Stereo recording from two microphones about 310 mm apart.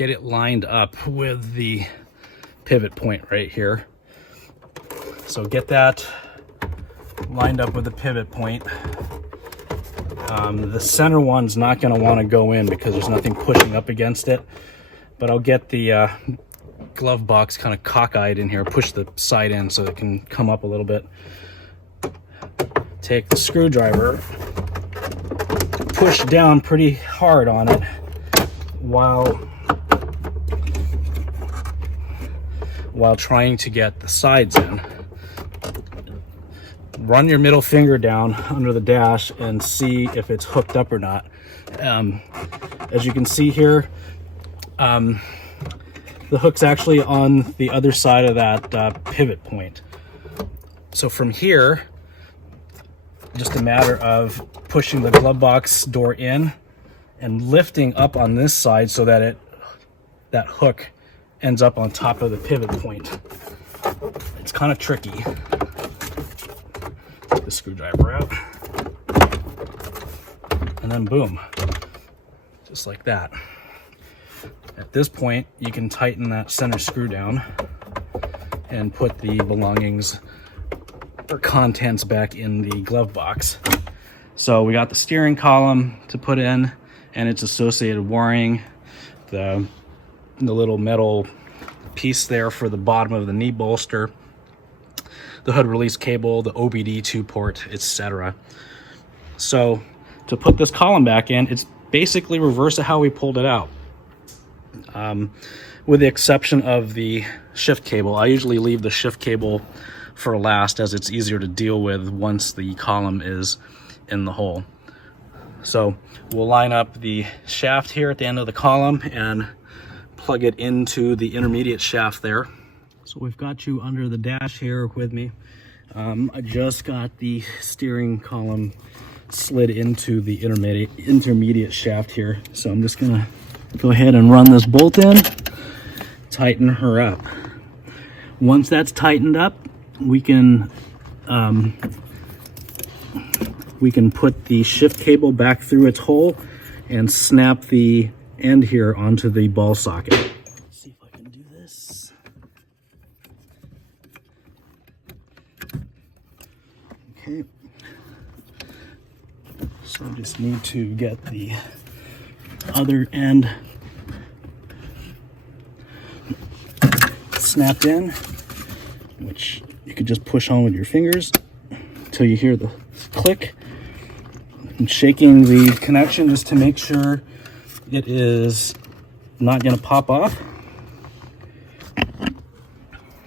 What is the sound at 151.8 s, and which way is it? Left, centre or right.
Power windows, centre.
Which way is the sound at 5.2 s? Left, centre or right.
Centre.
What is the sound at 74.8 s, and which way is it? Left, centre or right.
Speech, left.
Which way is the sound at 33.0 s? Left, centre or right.
Left.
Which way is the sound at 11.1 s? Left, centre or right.
Left.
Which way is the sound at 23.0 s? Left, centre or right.
Left.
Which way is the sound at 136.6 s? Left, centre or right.
Centre.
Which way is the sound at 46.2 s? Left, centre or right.
Left.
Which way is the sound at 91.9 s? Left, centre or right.
Centre.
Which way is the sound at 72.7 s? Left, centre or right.
Left.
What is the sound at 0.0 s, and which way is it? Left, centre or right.
Speech, left.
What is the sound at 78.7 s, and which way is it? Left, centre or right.
Speech, left.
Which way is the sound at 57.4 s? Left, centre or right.
Left.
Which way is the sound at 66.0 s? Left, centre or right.
Centre.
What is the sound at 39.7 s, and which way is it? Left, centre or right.
Speech, left.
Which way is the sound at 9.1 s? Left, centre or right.
Centre.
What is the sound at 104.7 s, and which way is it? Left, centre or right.
Speech, centre.